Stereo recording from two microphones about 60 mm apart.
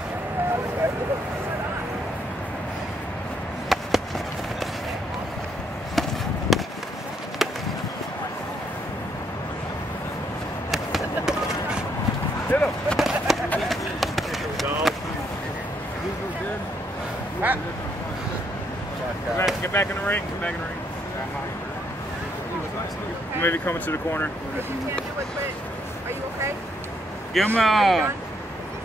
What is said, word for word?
Get back in the ring. Get back in the ring. Maybe coming to the corner. You can't do it, but are you okay? Give him a.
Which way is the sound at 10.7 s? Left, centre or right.
Centre.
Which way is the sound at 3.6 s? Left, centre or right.
Centre.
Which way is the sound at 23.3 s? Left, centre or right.
Left.